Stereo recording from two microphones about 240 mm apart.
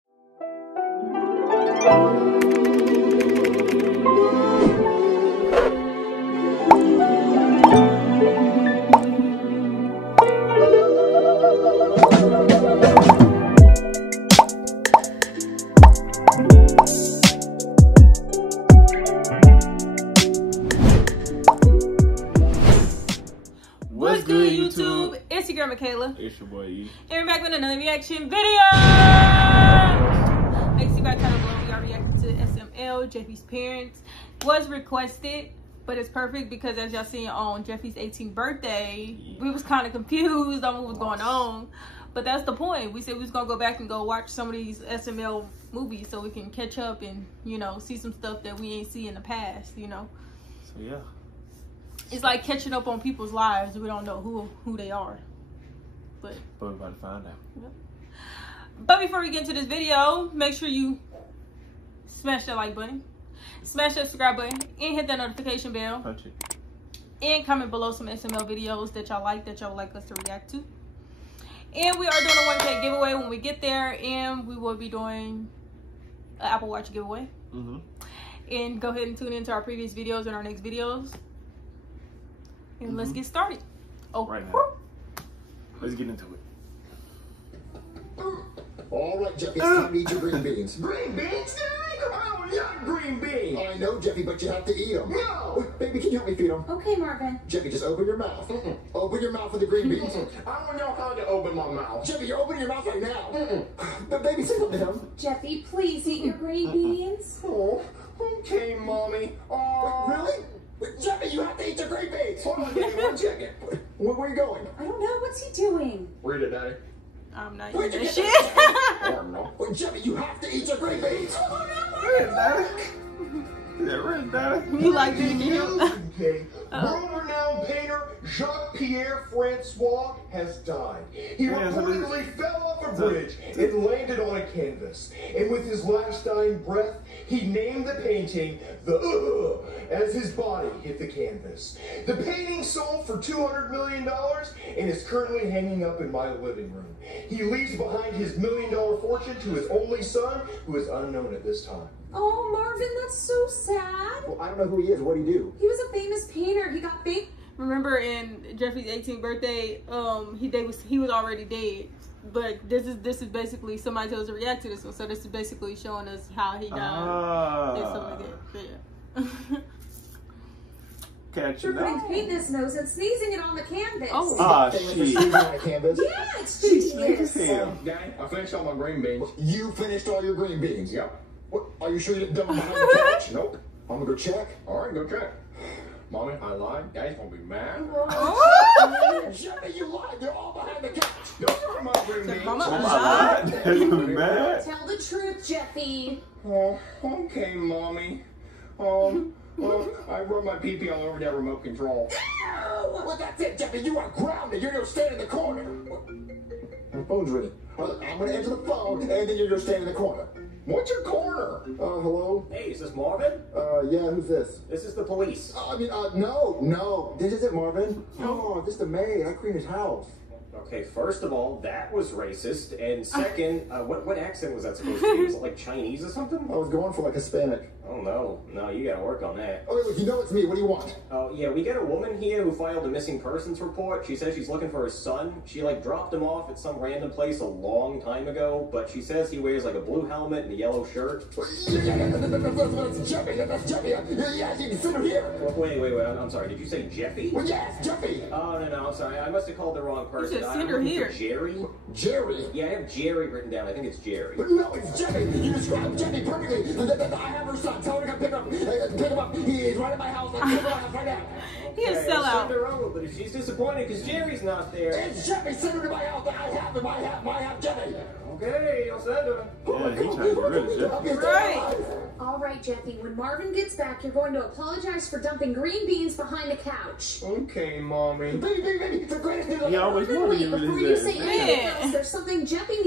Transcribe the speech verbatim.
What's good, YouTube? It's your girl Michaela. It's your boy E. And we're back with another reaction video. Like you see by title below, we are reacting to S M L, Jeffy's Parents. Was requested, but it's perfect because as y'all seen on Jeffy's eighteenth birthday, we was kind of confused on what was going on. But that's the point. We said we was gonna go back and go watch some of these S M L movies so we can catch up and, you know, see some stuff that we ain't see in the past, you know. So yeah. It's like catching up on people's lives. We don't know who who they are. But, but we're about to find out. Yeah. But before we get into this video, make sure you smash that like button, smash that subscribe button, and hit that notification bell. Punch it. And comment below some S M L videos that y'all like, that y'all would like us to react to. And we are doing a one K giveaway when we get there. And we will be doing an Apple Watch giveaway. Mm-hmm. And go ahead and tune into our previous videos and our next videos. And mm-hmm. let's get started. Oh, right now. Let's get into it. All right, Jeffy, it's time to eat your green beans. Green beans, Daddy? I don't like green beans. I know, Jeffy, but you have to eat them. No! Baby, can you help me feed them? Okay, Marvin. Jeffy, just open your mouth. Mm-mm. Open your mouth with the green beans. Mm-mm. I don't know how to open my mouth. Jeffy, you're opening your mouth right now. Mm-mm. But baby, say something to him. Jeffy, please eat your green beans. Oh, okay, Mommy. Oh. Wait, really? Jeffy, you have to eat your green beans. Hold on, Daddy, one second. Where, where are you going? I don't know. What's he doing? Read it, Daddy. I'm not eating that shit. Oh, no. Well, Jeffy, you have to eat your green beans. Oh, no. Read it, Daddy. Yeah, read it, Daddy. You like it, you? Okay. World-renowned painter Jacques-Pierre Francois has died. He yeah, reportedly so fell off a bridge and landed on a canvas. And with his last dying breath, he named the painting the uh, as his body hit the canvas. The painting sold for two hundred million dollars and is currently hanging up in my living room. He leaves behind his million dollar fortune to his only son, who is unknown at this time. Oh, Marvin, that's so sad. Well, I don't know who he is. What did he do? He was a famous painter. He got big. Remember in Jeffy's eighteenth birthday, um, he they was he was already dead. But this is this is basically somebody told us to react to this one, so this is basically showing us how he died uh, and stuff like that. Yeah. Catch You're putting paint in his nose and sneezing it on the canvas. Oh, ah, she on the canvas. Yeah, it's genius. Um, Daddy, I finished all my green beans. You finished all your green beans? Yeah. What? Are you sure you didn't dump them behind the couch? Nope. I'm gonna go check. All right, go check. Mommy, I lied. Daddy's gonna be mad. Oh. Jeffy, you lied. They're all behind the couch. Those are my green beans. Mama, I lied. Mad. Tell the truth, Jeffy. Oh, okay, Mommy. Um, well, I rubbed my pee-pee all over that remote control. No! Well, that's it, Jeffy. You are grounded. You're gonna stand in the corner. My phone's ringing. I'm gonna answer the phone, and then you're gonna stand in the corner. What's your corner? Uh, hello? Hey, is this Marvin? Uh, yeah, who's this? This is the police. Uh, I mean, uh, no, no. This isn't Marvin. Oh, this is the maid. I cleaned his house. Okay, first of all, that was racist. And second, uh, what, what accent was that supposed to be? Was it like Chinese or something? I was going for like Hispanic. Oh, no. No, you gotta work on that. Oh, wait, you know it's me. What do you want? Oh, yeah, we got a woman here who filed a missing persons report. She says she's looking for her son. She, like, dropped him off at some random place a long time ago, but she says he wears, like, a blue helmet and a yellow shirt. That's Jeffy. That's Jeffy. Yes, you can send him here. Wait, wait, wait. I'm sorry. Did you say Jeffy? Well, yes, Jeffy. Oh, no, no. I'm sorry. I must have called the wrong person. You should send her here. Jerry? Jerry? Yeah, I have Jerry written down. I think it's Jerry. But no, it's Jeffy. You described Jeffy perfectly. I have her son. Tell her to come pick him up. Pick him up. He is right at my house. Let's pick him up right now. He is sell out. Send her over, but if she's disappointed because Jerry's not there. It's Jeffy. Send her to my house. I have him. I have, I have Jeffy. Okay, I'll send her. Yeah, he's trying to really Jeffy. Right. All right, Jeffy. When Marvin gets back, you're going to apologize for dumping green beans behind the couch. Okay, Mommy. Baby, baby, baby. It's the greatest news I've ever heard. Wait, before you say anything else, there's something Jeffy needs.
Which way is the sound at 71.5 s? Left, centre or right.
Centre.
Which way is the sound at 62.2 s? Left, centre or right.
Centre.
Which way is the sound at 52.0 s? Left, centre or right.
Centre.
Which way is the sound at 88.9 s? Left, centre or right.
Centre.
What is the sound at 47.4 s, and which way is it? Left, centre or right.
Speech, centre.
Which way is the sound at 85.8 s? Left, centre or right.
Centre.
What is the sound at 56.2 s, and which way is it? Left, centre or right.
Speech, centre.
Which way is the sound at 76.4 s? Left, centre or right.
Centre.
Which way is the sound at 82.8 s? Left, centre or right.
Centre.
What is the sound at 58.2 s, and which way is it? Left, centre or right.
Speech, centre.